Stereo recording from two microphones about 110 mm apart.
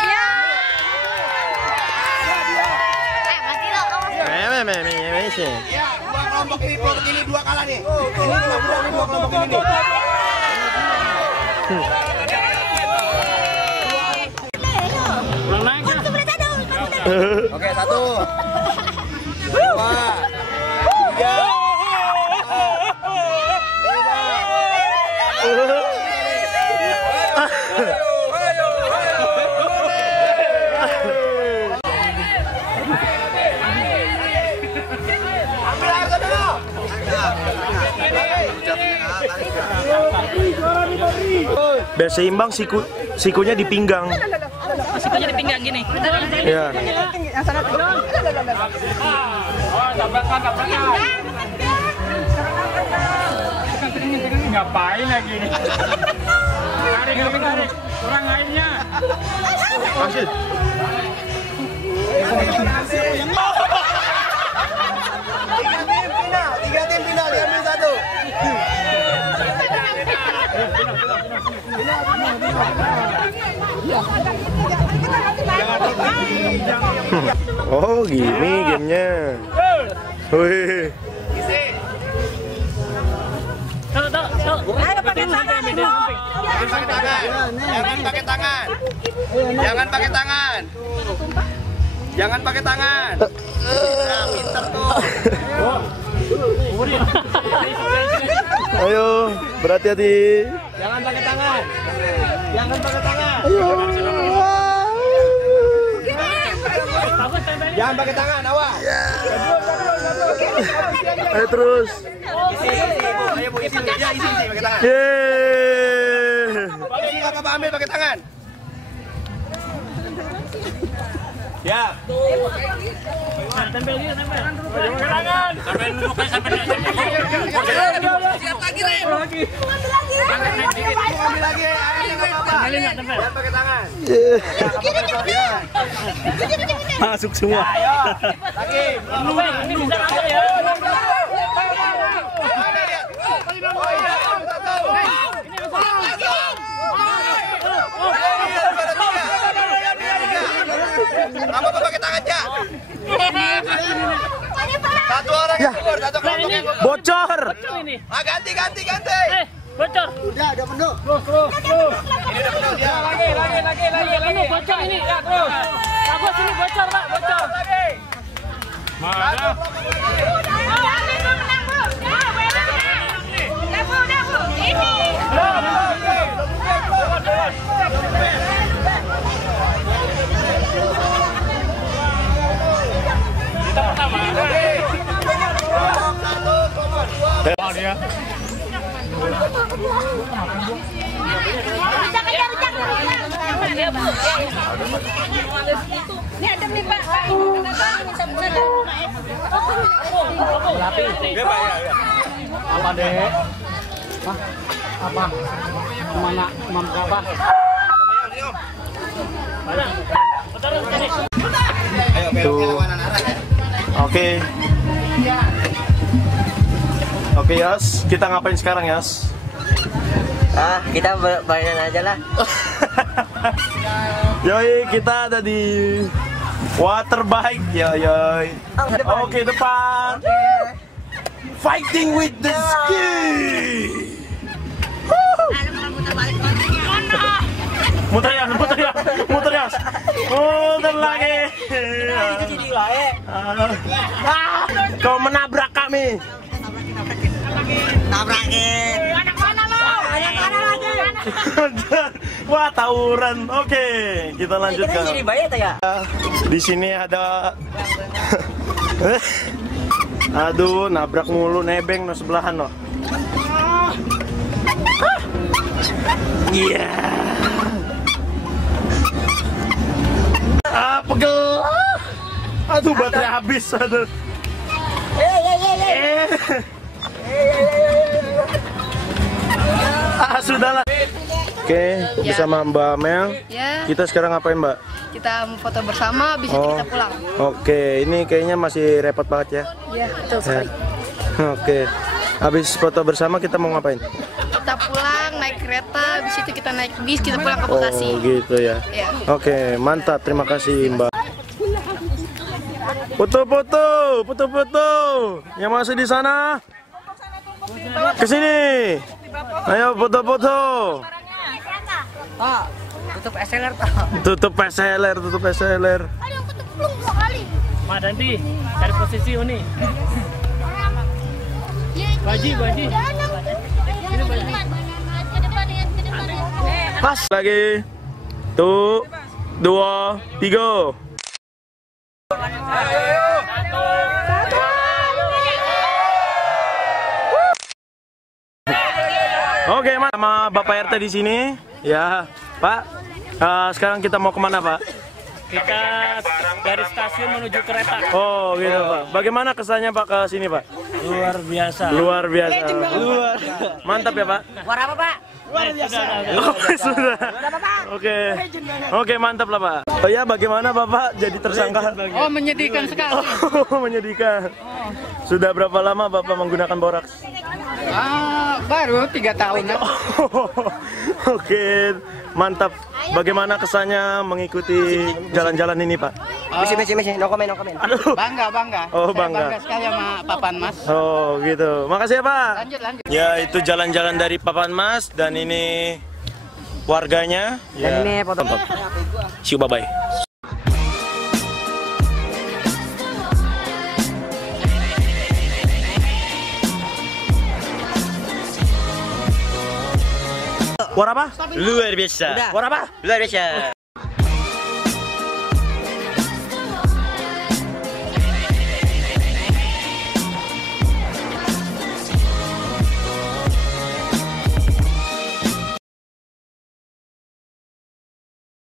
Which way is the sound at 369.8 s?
20° right (ahead or behind).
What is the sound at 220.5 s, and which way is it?
Speech, 25° left (ahead or behind).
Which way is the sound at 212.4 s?
Centre (ahead or behind).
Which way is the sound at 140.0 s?
25° left (ahead or behind).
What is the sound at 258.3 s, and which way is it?
Speech, 35° right (ahead or behind).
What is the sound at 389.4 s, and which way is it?
Music, centre (ahead or behind).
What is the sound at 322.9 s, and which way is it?
Speech, centre (ahead or behind).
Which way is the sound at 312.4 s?
30° right (ahead or behind).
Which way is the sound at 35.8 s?
15° left (ahead or behind).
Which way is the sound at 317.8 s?
25° left (ahead or behind).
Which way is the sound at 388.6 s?
60° right (ahead or behind).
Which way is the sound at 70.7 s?
40° left (ahead or behind).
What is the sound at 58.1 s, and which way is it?
Speech, 30° right (ahead or behind).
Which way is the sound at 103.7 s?
30° left (ahead or behind).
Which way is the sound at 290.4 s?
25° right (ahead or behind).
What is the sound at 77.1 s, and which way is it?
Speech, 15° right (ahead or behind).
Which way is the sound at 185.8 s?
20° right (ahead or behind).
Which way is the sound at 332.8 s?
10° right (ahead or behind).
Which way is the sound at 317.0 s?
10° left (ahead or behind).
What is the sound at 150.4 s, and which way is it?
Chatter, 35° left (ahead or behind).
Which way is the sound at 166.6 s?
20° right (ahead or behind).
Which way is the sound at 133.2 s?
30° right (ahead or behind).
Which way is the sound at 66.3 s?
25° right (ahead or behind).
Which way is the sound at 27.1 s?
15° right (ahead or behind).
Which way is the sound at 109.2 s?
30° left (ahead or behind).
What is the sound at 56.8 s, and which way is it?
Chatter, 25° right (ahead or behind).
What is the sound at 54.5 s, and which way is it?
Speech, 20° right (ahead or behind).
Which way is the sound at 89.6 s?
5° right (ahead or behind).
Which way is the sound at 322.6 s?
25° left (ahead or behind).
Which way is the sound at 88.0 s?
Centre (ahead or behind).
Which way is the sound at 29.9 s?
5° right (ahead or behind).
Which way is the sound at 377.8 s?
10° right (ahead or behind).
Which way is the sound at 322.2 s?
40° left (ahead or behind).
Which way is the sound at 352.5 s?
50° right (ahead or behind).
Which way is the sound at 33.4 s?
35° left (ahead or behind).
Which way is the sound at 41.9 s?
5° left (ahead or behind).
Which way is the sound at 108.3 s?
40° right (ahead or behind).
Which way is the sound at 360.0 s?
25° right (ahead or behind).